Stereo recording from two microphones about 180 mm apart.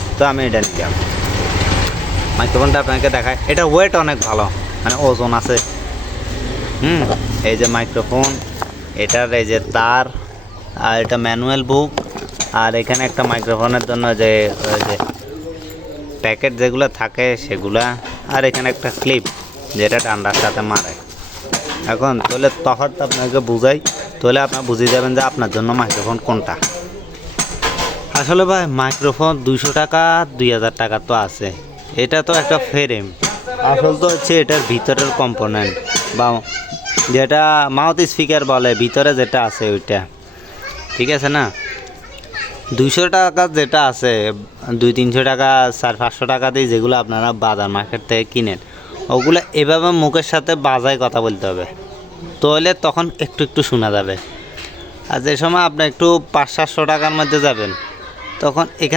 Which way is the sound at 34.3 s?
10° left (ahead or behind).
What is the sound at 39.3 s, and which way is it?
A man's voice, 10° left (ahead or behind).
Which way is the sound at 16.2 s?
Centre (ahead or behind).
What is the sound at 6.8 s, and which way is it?
Speech, centre (ahead or behind).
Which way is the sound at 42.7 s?
5° left (ahead or behind).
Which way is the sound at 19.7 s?
5° right (ahead or behind).